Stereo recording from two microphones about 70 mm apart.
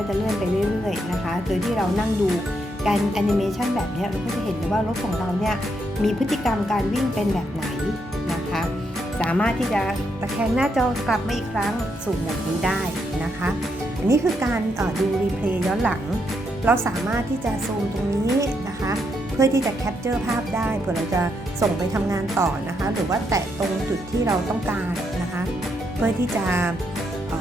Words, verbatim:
จะเลื่อนไปเรื่อยๆนะคะโดยที่เรานั่งดูการแอนิเมชันแบบนี้เราก็จะเห็นว่ารถของเราเนี่ยมีพฤติกรรมการวิ่งเป็นแบบไหนนะคะสามารถที่จะตะแคงหน้าจอกลับมาอีกครั้งสู่โหมดนี้ได้นะคะอันนี้คือการดูรีเพลย์ย้อนหลังเราสามารถที่จะซูมตรงนี้นะคะเพื่อที่จะแคปเจอร์ภาพได้เผื่อเราจะส่งไปทำงานต่อนะคะหรือว่าแตะตรงจุดที่เราต้องการนะคะเพื่อที่จะ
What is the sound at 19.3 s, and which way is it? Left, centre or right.
Speech, right.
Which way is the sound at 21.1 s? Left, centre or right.
Right.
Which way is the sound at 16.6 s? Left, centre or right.
Right.